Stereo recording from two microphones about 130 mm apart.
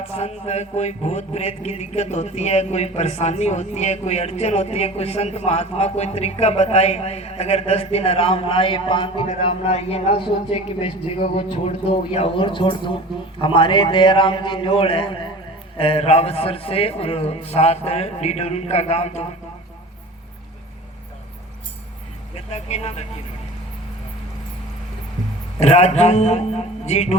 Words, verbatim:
संत कोई भूत प्रेत की दिक्कत होती है, कोई परेशानी होती है, कोई अड़चन होती है, कोई संत महात्मा कोई तरीका बताए, अगर दस दिन आराम ना आए, पाँच दिन आराम ना आए, ये ना सोचे कि मैं इस जगह को छोड़ दूँ या और छोड़ दूँ। हमारे दयाराम जी न्योड़ है रावतसर से और साथ लीडर उनका गाँव तो राजू जी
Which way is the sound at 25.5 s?
55° left (ahead or behind).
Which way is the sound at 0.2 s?
60° left (ahead or behind).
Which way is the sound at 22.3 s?
55° left (ahead or behind).